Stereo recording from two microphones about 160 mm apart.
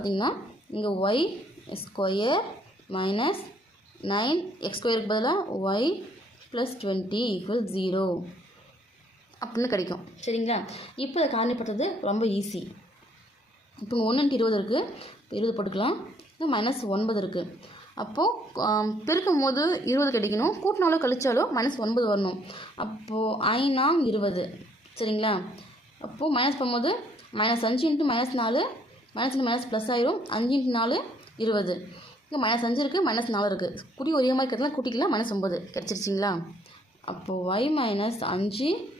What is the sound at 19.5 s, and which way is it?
A woman's voice, 25° left (ahead or behind).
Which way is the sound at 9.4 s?
20° left (ahead or behind).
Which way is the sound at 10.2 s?
45° left (ahead or behind).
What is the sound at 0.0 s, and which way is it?
A woman's voice, 30° left (ahead or behind).